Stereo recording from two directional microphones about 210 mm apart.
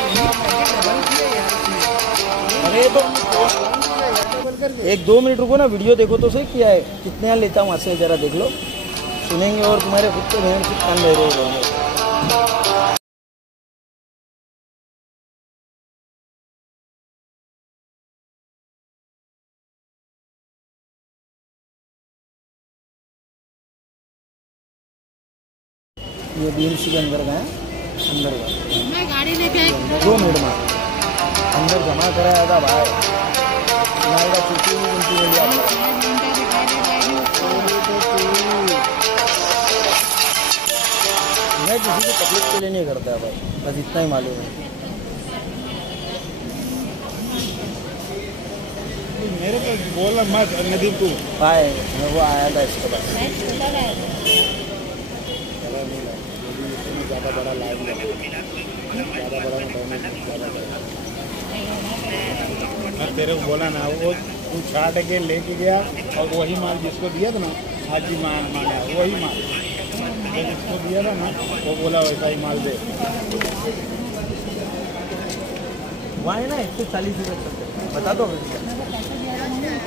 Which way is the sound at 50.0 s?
35° right (ahead or behind).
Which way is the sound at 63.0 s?
30° right (ahead or behind).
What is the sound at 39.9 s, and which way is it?
Music, 40° right (ahead or behind).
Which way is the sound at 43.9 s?
20° right (ahead or behind).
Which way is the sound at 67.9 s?
30° right (ahead or behind).